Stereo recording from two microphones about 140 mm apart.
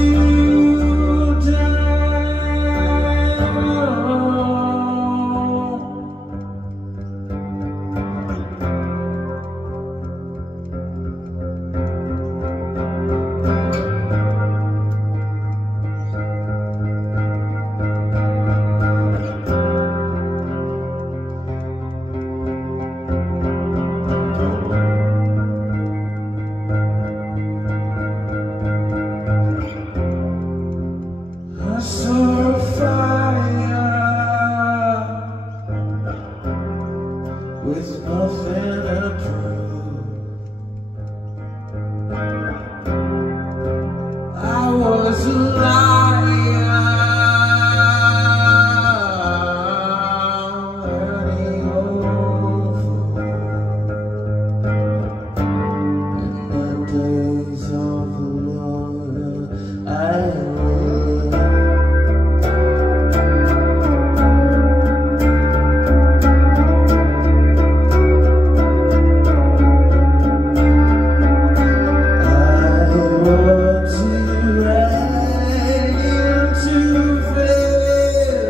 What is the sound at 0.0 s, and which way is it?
Music, 40° right (ahead or behind).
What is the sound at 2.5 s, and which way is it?
Music, 40° right (ahead or behind).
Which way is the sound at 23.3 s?
40° right (ahead or behind).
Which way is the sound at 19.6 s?
35° right (ahead or behind).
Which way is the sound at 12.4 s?
40° right (ahead or behind).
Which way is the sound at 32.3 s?
40° right (ahead or behind).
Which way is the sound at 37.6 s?
40° right (ahead or behind).